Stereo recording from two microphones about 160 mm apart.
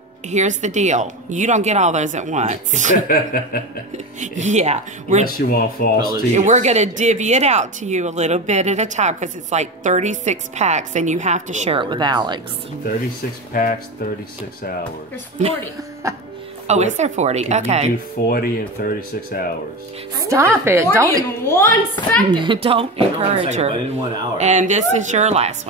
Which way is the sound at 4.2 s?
50° right (ahead or behind).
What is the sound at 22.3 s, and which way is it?
A woman's voice, 30° right (ahead or behind).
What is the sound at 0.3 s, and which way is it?
Speech, 50° right (ahead or behind).